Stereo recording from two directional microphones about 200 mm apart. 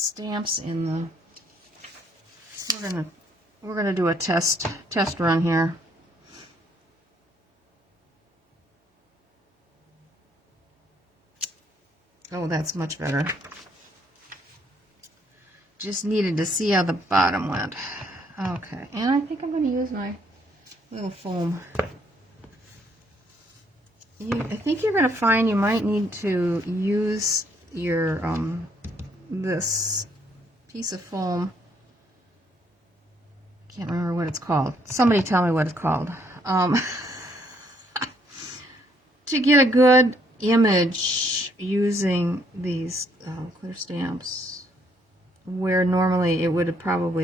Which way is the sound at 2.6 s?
15° right (ahead or behind).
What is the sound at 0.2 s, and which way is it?
Speech, 20° right (ahead or behind).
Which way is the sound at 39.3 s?
15° right (ahead or behind).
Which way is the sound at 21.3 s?
10° right (ahead or behind).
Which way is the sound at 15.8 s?
5° right (ahead or behind).